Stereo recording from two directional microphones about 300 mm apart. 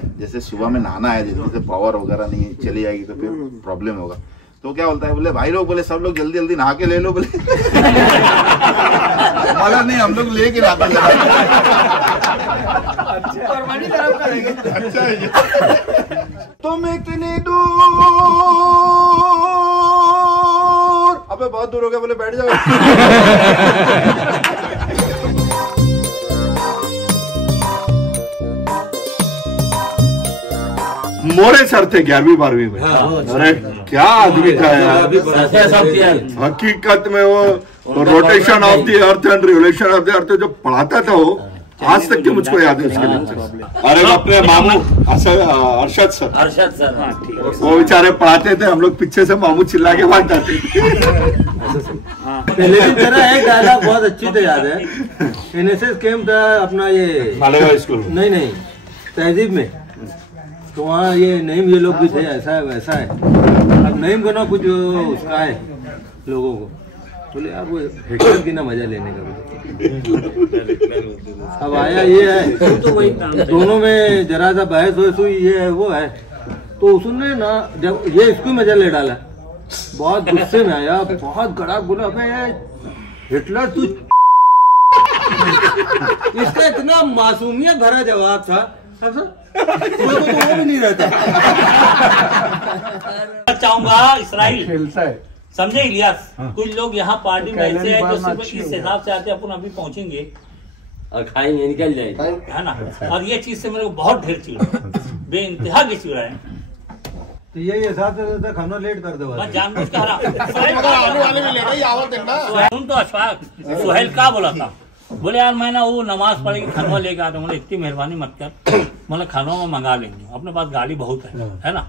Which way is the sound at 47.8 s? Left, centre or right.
Centre.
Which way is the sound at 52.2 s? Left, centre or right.
Left.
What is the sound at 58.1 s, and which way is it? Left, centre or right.
Speech, centre.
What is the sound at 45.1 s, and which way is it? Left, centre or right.
Speech, left.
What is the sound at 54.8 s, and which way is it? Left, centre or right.
Chuckle, centre.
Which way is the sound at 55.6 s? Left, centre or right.
Centre.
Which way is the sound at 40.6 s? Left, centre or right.
Centre.